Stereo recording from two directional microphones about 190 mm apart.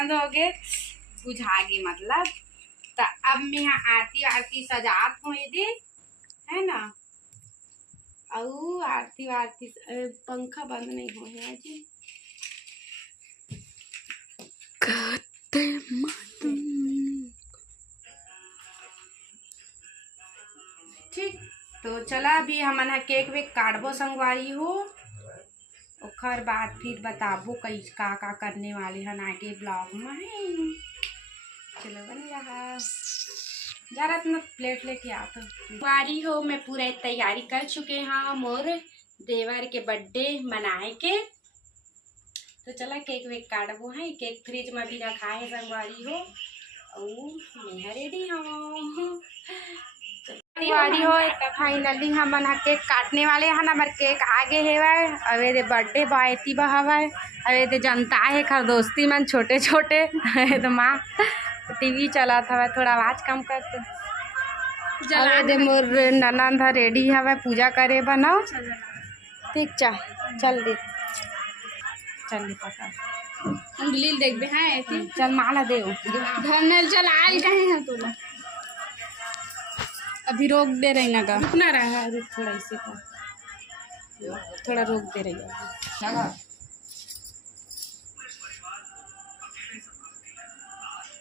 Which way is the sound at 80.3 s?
45° right (ahead or behind).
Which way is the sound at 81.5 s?
55° left (ahead or behind).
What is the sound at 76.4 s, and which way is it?
Speech, 40° right (ahead or behind).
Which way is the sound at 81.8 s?
40° left (ahead or behind).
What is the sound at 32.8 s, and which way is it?
A woman's voice, 10° left (ahead or behind).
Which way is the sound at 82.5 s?
50° left (ahead or behind).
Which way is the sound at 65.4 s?
40° left (ahead or behind).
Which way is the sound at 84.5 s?
45° left (ahead or behind).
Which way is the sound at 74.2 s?
55° right (ahead or behind).